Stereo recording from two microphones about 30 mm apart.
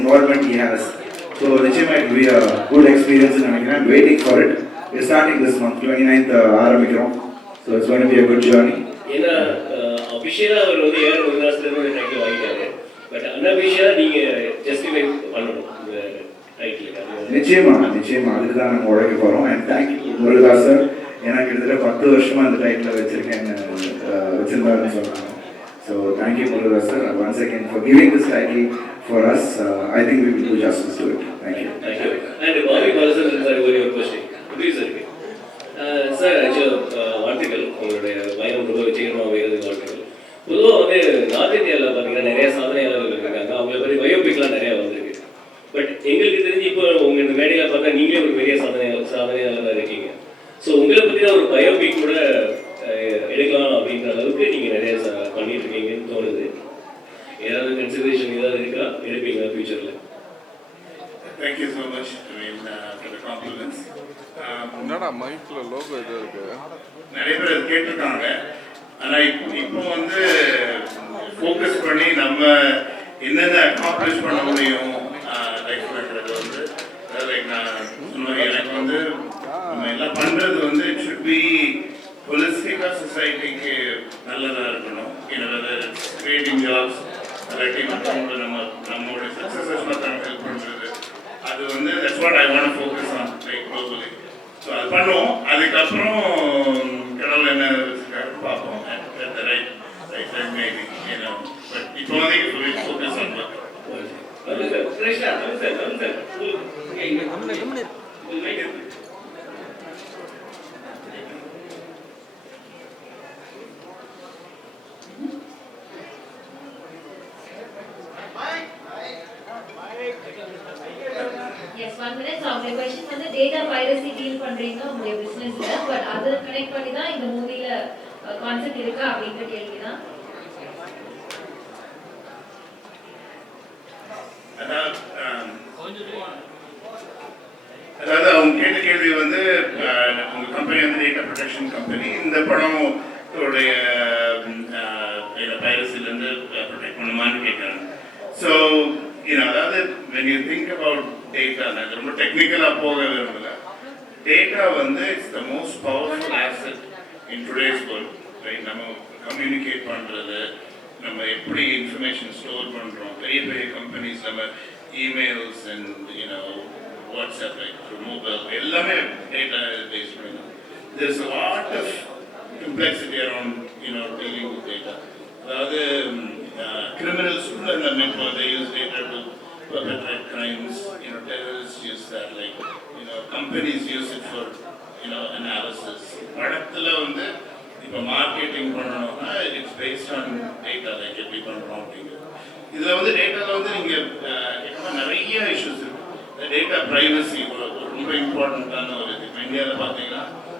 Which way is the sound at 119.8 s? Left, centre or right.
Right.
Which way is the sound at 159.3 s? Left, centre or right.
Centre.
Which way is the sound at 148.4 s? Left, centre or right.
Centre.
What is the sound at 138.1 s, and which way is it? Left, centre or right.
A man's voice, centre.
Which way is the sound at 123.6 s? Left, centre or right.
Centre.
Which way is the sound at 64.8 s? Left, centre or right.
Right.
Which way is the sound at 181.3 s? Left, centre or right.
Centre.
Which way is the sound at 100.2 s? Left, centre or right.
Centre.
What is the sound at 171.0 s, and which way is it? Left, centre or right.
A man's voice, centre.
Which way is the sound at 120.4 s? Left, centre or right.
Centre.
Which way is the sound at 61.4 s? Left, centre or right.
Centre.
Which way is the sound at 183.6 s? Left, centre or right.
Centre.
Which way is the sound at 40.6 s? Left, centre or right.
Centre.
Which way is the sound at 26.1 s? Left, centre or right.
Centre.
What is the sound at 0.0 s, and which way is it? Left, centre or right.
A man's voice, centre.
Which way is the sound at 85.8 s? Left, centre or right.
Centre.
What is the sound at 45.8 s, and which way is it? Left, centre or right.
A man's voice, centre.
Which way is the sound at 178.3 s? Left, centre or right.
Centre.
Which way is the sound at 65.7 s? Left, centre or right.
Centre.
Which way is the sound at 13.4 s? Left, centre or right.
Centre.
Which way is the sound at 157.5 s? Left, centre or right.
Centre.